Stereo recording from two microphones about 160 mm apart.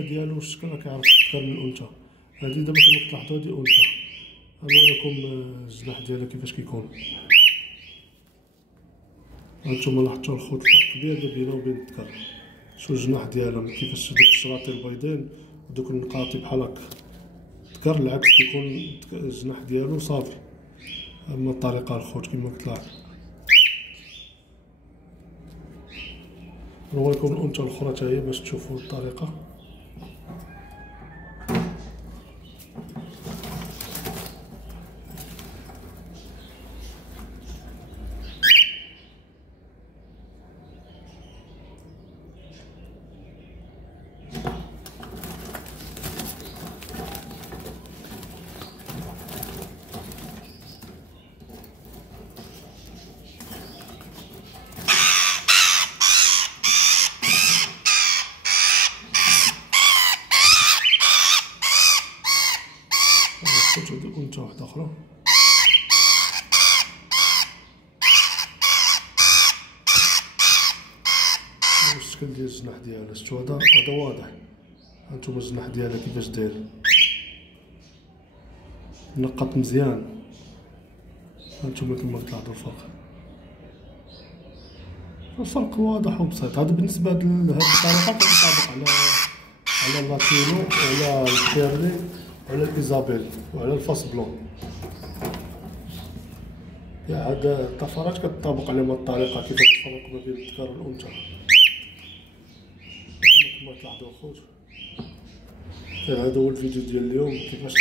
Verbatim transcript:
ديالو الشكل راه كيعرف اكثر من الانثى. هذه دابا كما كتلاحظوا هذه انثى. نوريكم الجناح ديالها كيفاش كيكون. هانتوما لاحظتوا الخوت الفرق كبير بينها وبين الذكر. شوف الجناح ديالها كيفاش دوك الشراطي البيضين ودوك النقاطي بحال هكا. الذكر العكس كيكون الجناح ديالو صافي. اما الطريقه الخوت كما كتلاحظ. نوريكم الانثى الاخرى حتى هي باش تشوفوا الطريقه. هادي انثى واحده اخرى. الشكل ديال الجناح ديالها شفتوا هذا هذا واضح. هانتوما الجناح ديالها كيفاش داير منقط مزيان. هانتوما كما كتلاحظوا الفرق الفرق واضح وبسيط. هذا بالنسبه لهاد الطريقه كتطابق على على اللاتينو وعلى الكيرلي وعلى الإيزابيل وعلى الفاس بلون. هاد الطفرات كتطابق عليهم الطريقه كيفاش تفرق ما بين الذكر والانثى. كما تلاحظوا الخوت. هذا هو الفيديو ديال اليوم كيفاش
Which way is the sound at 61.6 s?
20° left (ahead or behind).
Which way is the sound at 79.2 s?
30° left (ahead or behind).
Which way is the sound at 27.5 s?
40° left (ahead or behind).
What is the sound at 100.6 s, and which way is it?
Speech, 30° left (ahead or behind).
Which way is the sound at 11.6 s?
50° left (ahead or behind).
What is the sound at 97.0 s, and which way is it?
A man's voice, 30° left (ahead or behind).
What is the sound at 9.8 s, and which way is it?
Speech, 40° left (ahead or behind).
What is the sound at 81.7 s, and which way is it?
Speech, 30° left (ahead or behind).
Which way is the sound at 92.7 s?
30° left (ahead or behind).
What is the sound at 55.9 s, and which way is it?
Mechanisms, 25° right (ahead or behind).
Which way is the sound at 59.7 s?
35° right (ahead or behind).